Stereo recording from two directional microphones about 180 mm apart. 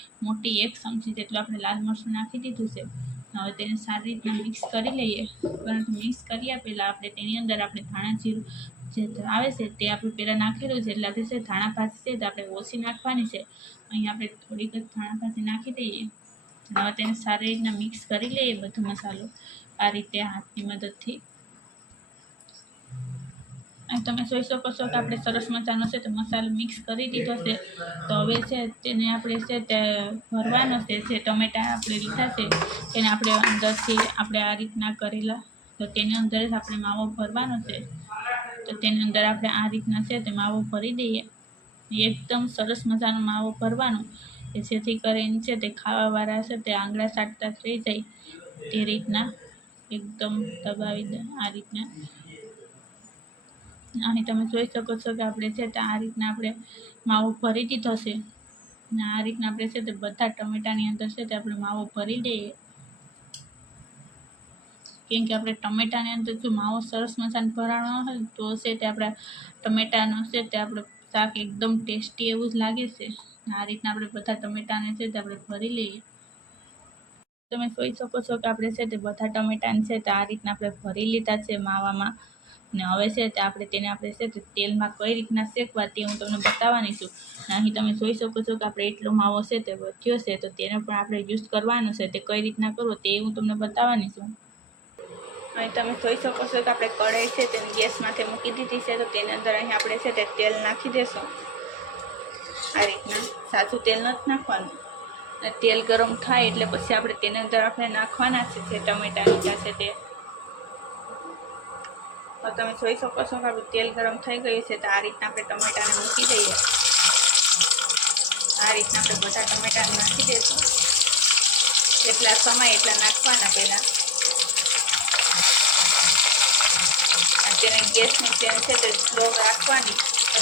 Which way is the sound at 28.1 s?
25° right (ahead or behind).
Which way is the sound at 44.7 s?
35° right (ahead or behind).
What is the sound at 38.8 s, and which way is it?
Speech, 35° right (ahead or behind).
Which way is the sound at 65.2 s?
35° right (ahead or behind).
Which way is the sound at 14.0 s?
40° right (ahead or behind).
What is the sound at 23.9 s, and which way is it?
Speech, 25° right (ahead or behind).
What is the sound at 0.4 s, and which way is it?
A woman's voice, 35° right (ahead or behind).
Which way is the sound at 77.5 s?
35° right (ahead or behind).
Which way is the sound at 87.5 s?
35° right (ahead or behind).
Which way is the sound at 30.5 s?
40° right (ahead or behind).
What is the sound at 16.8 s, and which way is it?
A woman's voice, 40° right (ahead or behind).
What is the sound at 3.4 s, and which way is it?
A woman's voice, 40° right (ahead or behind).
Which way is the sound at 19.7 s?
45° right (ahead or behind).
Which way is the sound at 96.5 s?
45° right (ahead or behind).